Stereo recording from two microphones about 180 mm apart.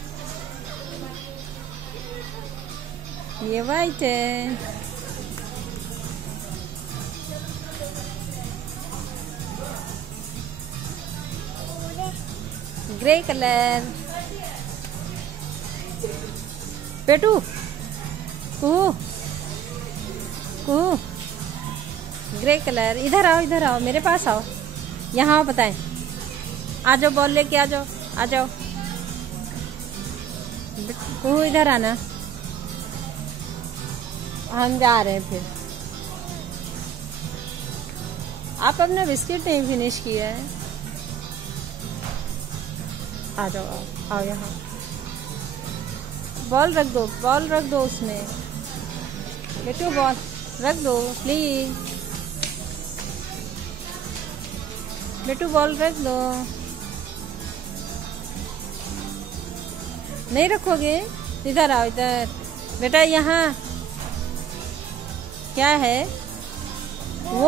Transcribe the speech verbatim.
Wie weiter. Grey colour पेटू कुहू कुहू grey colour. इधर आओ इधर आओ मेरे पास आओ, यहाँ आओ बताएं। आ जाओ बॉल लेके आ जाओ आ जाओ। कुहू इधर आना, हम जा रहे हैं फिर। आप अपना बिस्किट नहीं फिनिश किया है। आ जाओ आओ आओ यहाँ। बॉल रख दो बॉल रख दो उसमें बेटू, बॉल रख दो प्लीज बेटू, बॉल रख दो। नहीं रखोगे? इधर आओ इधर बेटा, यहाँ क्या है?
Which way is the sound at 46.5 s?
15° right (ahead or behind).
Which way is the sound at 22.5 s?
10° right (ahead or behind).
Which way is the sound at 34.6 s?
20° right (ahead or behind).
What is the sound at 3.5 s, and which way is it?
Speech, 15° right (ahead or behind).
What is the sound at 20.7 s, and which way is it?
Speech, 10° right (ahead or behind).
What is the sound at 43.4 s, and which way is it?
Speech, 5° right (ahead or behind).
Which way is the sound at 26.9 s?
15° right (ahead or behind).